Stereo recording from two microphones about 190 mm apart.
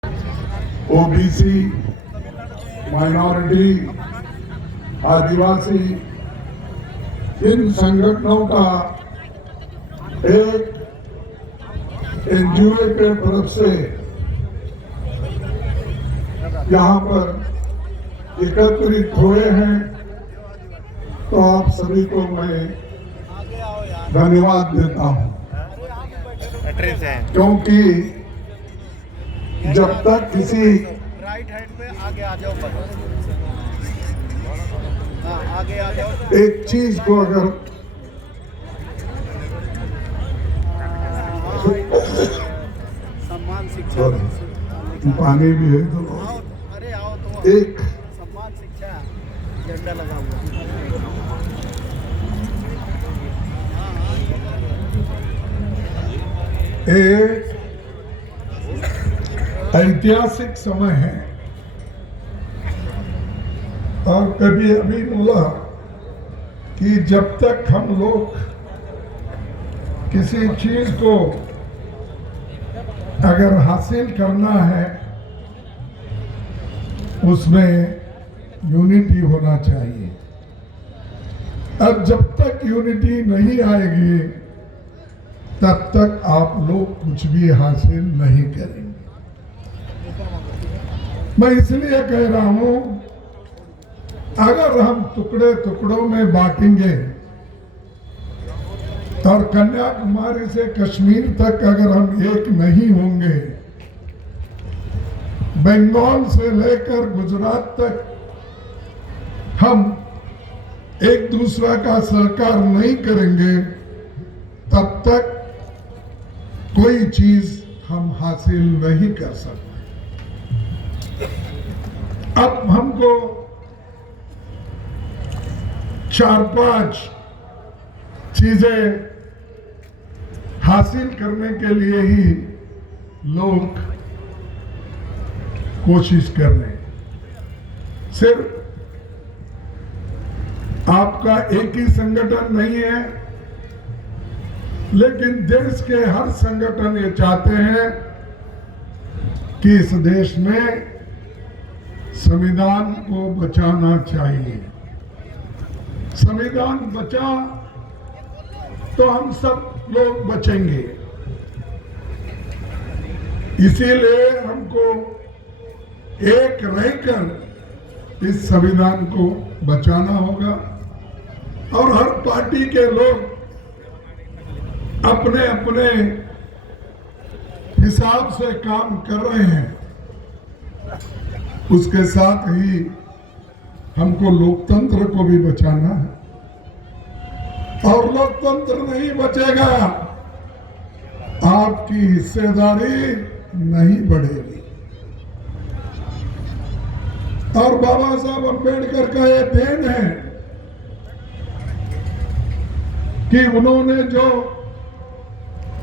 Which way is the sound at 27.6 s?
25° left (ahead or behind).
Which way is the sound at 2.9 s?
50° left (ahead or behind).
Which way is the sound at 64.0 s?
50° left (ahead or behind).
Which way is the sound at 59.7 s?
35° left (ahead or behind).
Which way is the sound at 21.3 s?
45° left (ahead or behind).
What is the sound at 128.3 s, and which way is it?
A man's voice, 45° left (ahead or behind).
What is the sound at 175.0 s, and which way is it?
A man's voice, 50° left (ahead or behind).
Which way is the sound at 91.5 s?
50° left (ahead or behind).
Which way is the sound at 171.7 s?
50° left (ahead or behind).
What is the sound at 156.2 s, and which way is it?
A man's voice, 50° left (ahead or behind).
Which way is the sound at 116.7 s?
50° left (ahead or behind).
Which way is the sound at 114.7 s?
45° left (ahead or behind).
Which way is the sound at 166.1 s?
50° left (ahead or behind).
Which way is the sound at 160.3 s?
45° left (ahead or behind).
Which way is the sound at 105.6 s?
50° left (ahead or behind).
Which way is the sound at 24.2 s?
20° right (ahead or behind).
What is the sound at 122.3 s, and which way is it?
Speech, 45° left (ahead or behind).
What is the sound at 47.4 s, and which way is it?
Speech, 20° left (ahead or behind).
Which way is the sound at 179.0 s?
45° left (ahead or behind).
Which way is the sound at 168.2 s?
50° left (ahead or behind).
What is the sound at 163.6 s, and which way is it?
A man's voice, 50° left (ahead or behind).